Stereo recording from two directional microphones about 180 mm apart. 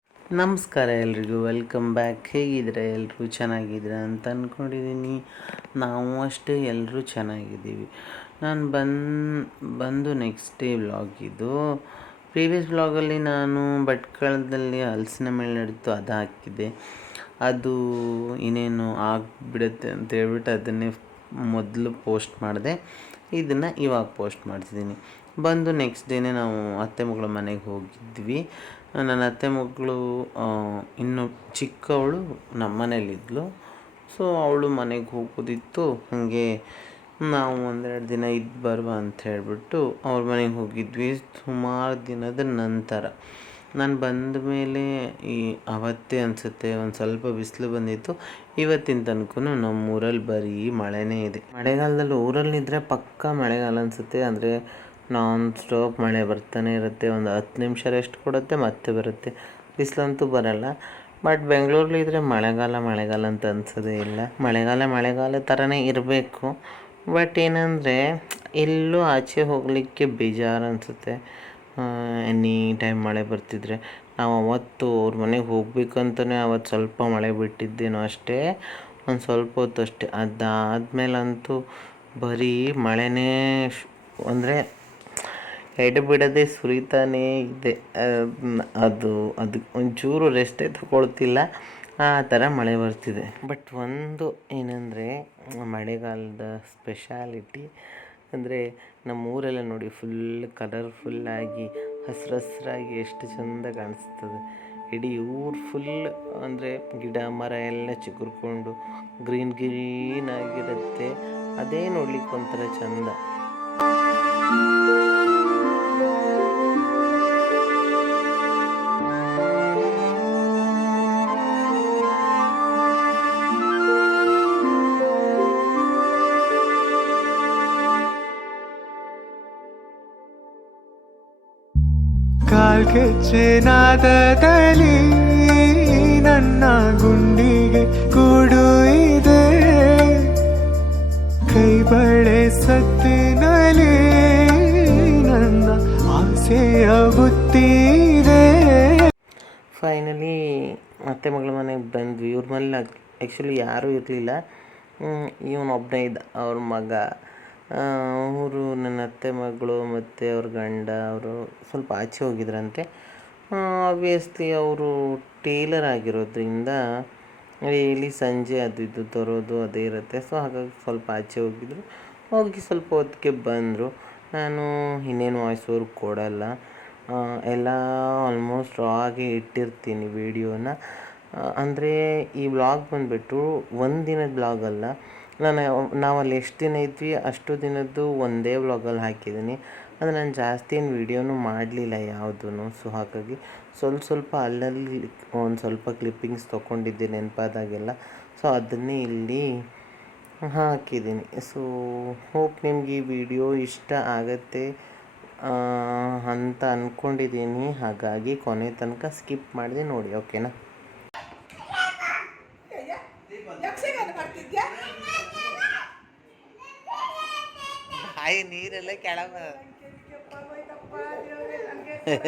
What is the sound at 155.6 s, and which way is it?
Speech, 10° right (ahead or behind).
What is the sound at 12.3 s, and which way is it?
Speech, 5° left (ahead or behind).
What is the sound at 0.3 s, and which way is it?
Speech, 5° left (ahead or behind).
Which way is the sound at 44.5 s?
Centre (ahead or behind).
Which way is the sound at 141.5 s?
Centre (ahead or behind).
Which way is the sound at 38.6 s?
Centre (ahead or behind).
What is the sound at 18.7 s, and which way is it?
Speech, 15° left (ahead or behind).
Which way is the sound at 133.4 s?
Centre (ahead or behind).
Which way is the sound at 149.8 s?
20° right (ahead or behind).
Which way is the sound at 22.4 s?
5° left (ahead or behind).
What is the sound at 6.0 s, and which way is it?
Speech, 15° left (ahead or behind).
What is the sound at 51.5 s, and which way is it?
Speech, 20° right (ahead or behind).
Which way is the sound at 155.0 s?
5° right (ahead or behind).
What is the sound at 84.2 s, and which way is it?
Speech, 15° right (ahead or behind).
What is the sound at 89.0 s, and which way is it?
Speech, 10° right (ahead or behind).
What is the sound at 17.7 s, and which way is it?
Speech, 30° left (ahead or behind).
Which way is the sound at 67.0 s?
5° right (ahead or behind).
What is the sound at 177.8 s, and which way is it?
Speech, 15° right (ahead or behind).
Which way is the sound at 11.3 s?
25° left (ahead or behind).